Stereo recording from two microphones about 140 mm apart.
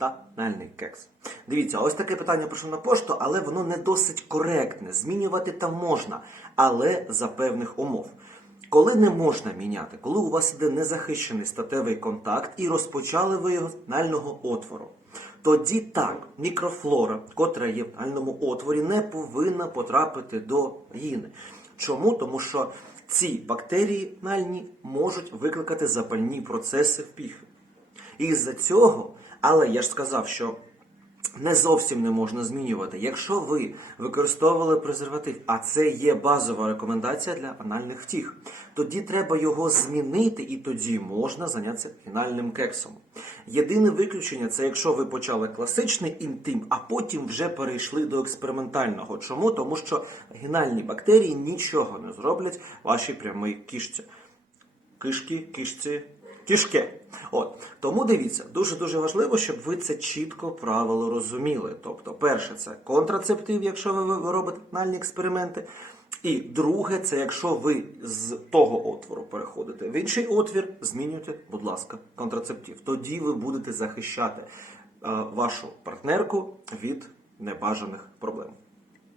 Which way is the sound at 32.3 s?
5° right (ahead or behind).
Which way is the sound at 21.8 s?
20° right (ahead or behind).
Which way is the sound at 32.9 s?
20° right (ahead or behind).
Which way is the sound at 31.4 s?
20° right (ahead or behind).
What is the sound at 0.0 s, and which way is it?
Speech, 20° right (ahead or behind).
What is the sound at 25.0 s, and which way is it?
A man's voice, 20° right (ahead or behind).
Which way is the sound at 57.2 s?
20° right (ahead or behind).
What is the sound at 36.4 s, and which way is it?
A man's voice, 5° right (ahead or behind).